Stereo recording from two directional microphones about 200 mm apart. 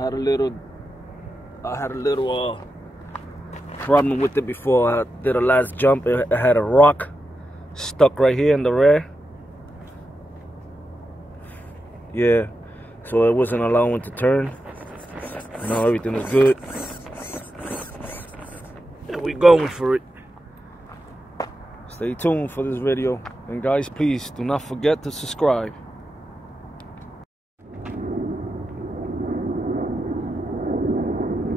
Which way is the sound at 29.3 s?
45° right (ahead or behind).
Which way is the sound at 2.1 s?
25° left (ahead or behind).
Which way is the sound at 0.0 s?
15° left (ahead or behind).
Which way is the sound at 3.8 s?
10° left (ahead or behind).